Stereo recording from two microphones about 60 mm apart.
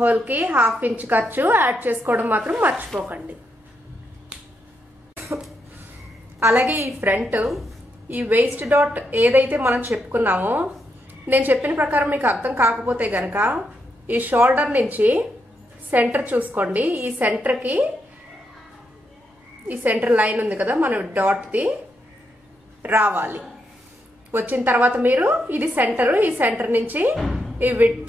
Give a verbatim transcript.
Whole కి half inch ఖర్చు add చేసుకోవడం మాత్రం మర్చిపోకండి. అలాగే ఈ ఫ్రంట్ ఈ వేస్ట్ డాట్ ఏదైతే మనం చెప్పుకున్నామో నేను చెప్పిన ప్రకారం మీకు అర్థం కాకపోతే గనక ఈ షోల్డర్ నుంచి సెంటర్ చూసుకోండి. ఈ సెంటర్ కి ఈ సెంటర్ లైన్ ఉంది కదా మన డాట్ ది రావాలి. వచ్చిన తర్వాత మీరు ఇది సెంటర్, ఈ సెంటర్ నుంచి ఈ విడ్త్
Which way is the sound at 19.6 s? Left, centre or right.
Right.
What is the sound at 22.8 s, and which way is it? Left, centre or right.
A woman's voice, right.